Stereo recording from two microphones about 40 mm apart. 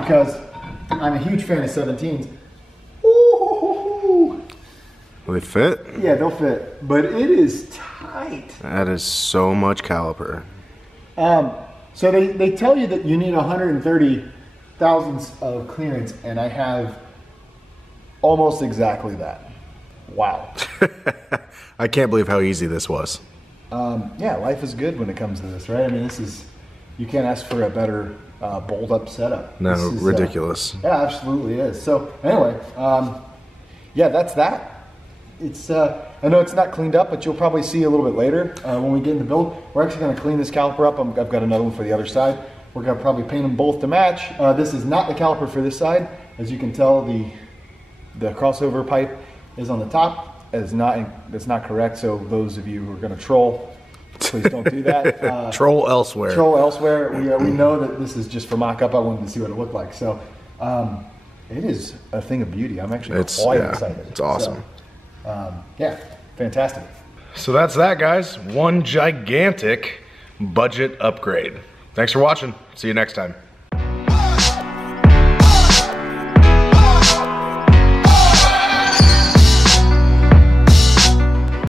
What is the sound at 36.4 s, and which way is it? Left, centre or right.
A man's voice, centre.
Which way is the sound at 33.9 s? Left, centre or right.
Centre.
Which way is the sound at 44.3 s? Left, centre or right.
Centre.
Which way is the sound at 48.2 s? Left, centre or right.
Centre.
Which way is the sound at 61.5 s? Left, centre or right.
Centre.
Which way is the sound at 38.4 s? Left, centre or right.
Centre.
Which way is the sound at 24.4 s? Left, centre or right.
Centre.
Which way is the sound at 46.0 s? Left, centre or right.
Centre.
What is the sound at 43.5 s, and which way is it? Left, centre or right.
A man's voice, centre.